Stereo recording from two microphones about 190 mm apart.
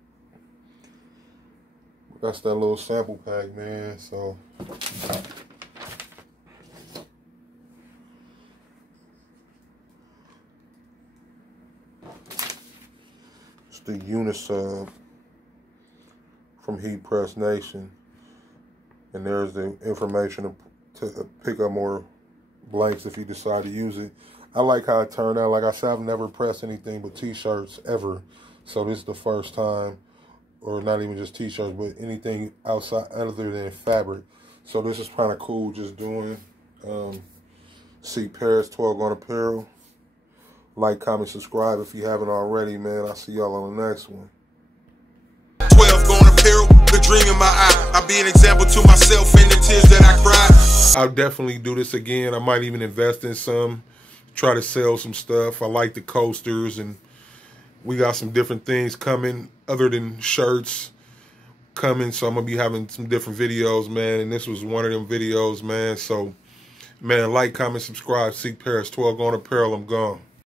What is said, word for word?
That's that little sample pack, man. So it's the Unisub from Heat Press Nation, and there's the information to, to pick up more blanks if you decide to use it. I like how it turned out. Like I said, I've never pressed anything but t-shirts ever, so this is the first time. Or not even just t-shirts, but anything outside other than fabric. So this is kind of cool just doing. Um, see Paris twelve Gun Apparel. Like, comment, subscribe if you haven't already, man. I'll see y'all on the next one. twelve Gun Apparel, the dream in my eye. I'll be an example to myself in the tears that I cry. I'll definitely do this again. I might even invest in some. Try to sell some stuff. I like the coasters, and we got some different things coming other than shirts coming. So I'm going to be having some different videos, man. And this was one of them videos, man. So, man, like, comment, subscribe. Seek Paris twelve Gun Apparel. I'm gone.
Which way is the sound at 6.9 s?
20° right (ahead or behind).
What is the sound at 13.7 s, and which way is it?
Speech, 15° right (ahead or behind).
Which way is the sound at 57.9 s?
5° left (ahead or behind).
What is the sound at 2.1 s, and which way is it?
Speech, 25° right (ahead or behind).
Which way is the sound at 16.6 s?
15° right (ahead or behind).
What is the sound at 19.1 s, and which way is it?
Speech, 15° right (ahead or behind).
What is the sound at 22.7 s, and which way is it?
Speech, 30° right (ahead or behind).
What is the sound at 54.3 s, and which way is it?
Speech, 5° left (ahead or behind).